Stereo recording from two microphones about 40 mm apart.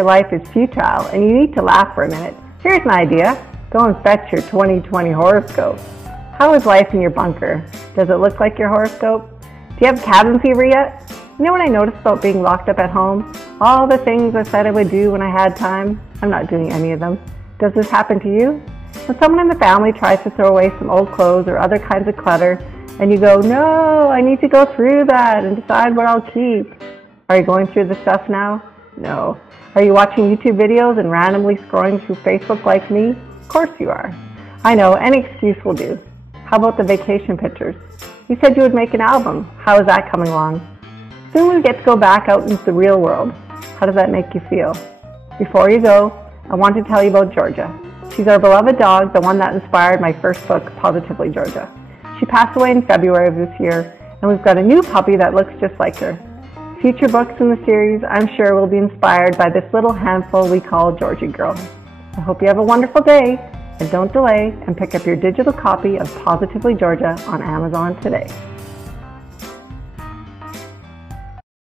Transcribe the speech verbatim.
Life is futile and you need to laugh for a minute. Here's an idea. Go and fetch your twenty twenty horoscope. How is life in your bunker? Does it look like your horoscope? Do you have cabin fever yet? You know what I noticed about being locked up at home? All the things I said I would do when I had time, I'm not doing any of them. Does this happen to you? When someone in the family tries to throw away some old clothes or other kinds of clutter, and you go, no, I need to go through that and decide what I'll keep. Are you going through the stuff now? No. Are you watching YouTube videos and randomly scrolling through Facebook like me? Of course you are. I know, any excuse will do. How about the vacation pictures? You said you would make an album. How is that coming along? Soon we get to go back out into the real world. How does that make you feel? Before you go, I want to tell you about Georgia. She's our beloved dog, the one that inspired my first book, Positively Georgia. She passed away in February of this year, and we've got a new puppy that looks just like her. Future books in the series, I'm sure, will be inspired by this little handful we call Georgie Girl. I hope you have a wonderful day, and don't delay and pick up your digital copy of Positively Georgia on Amazon today.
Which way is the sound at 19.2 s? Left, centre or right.
Centre.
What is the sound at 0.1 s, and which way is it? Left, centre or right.
A woman's voice, centre.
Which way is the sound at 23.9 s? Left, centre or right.
Centre.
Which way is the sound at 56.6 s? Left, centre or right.
Centre.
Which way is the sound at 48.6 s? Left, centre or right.
Centre.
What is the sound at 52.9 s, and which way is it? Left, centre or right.
Speech, centre.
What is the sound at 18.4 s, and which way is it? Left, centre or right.
Music, centre.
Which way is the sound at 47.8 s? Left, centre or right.
Centre.